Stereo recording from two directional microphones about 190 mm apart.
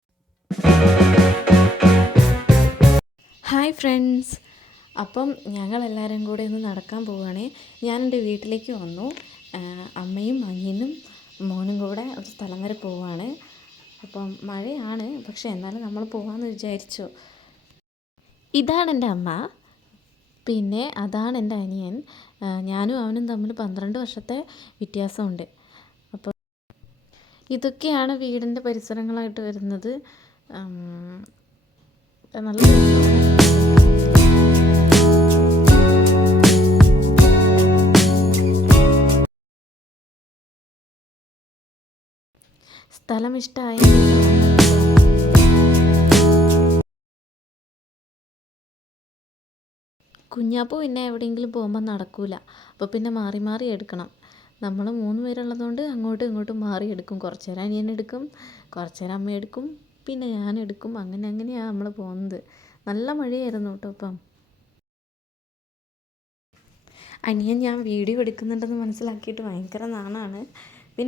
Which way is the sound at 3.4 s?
35° left (ahead or behind).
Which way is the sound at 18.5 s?
30° left (ahead or behind).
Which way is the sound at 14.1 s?
15° left (ahead or behind).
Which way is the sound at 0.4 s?
Centre (ahead or behind).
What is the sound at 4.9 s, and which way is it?
Speech, 25° left (ahead or behind).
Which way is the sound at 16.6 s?
25° left (ahead or behind).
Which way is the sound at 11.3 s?
20° left (ahead or behind).